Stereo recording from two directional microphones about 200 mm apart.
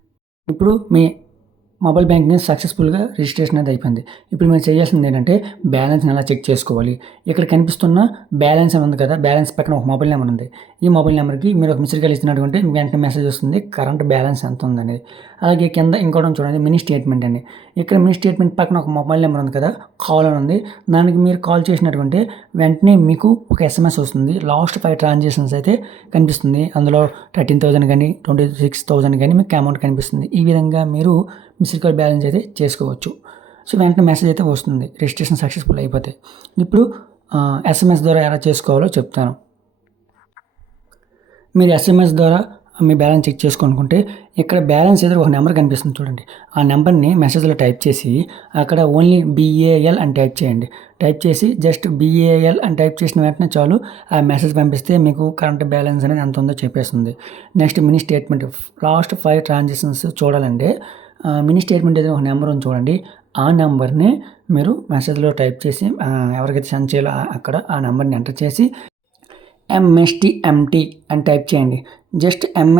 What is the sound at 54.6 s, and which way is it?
Speech, 35° right (ahead or behind).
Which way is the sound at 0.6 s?
30° right (ahead or behind).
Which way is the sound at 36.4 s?
35° right (ahead or behind).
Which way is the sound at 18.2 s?
25° right (ahead or behind).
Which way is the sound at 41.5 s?
25° right (ahead or behind).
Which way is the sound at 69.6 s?
20° right (ahead or behind).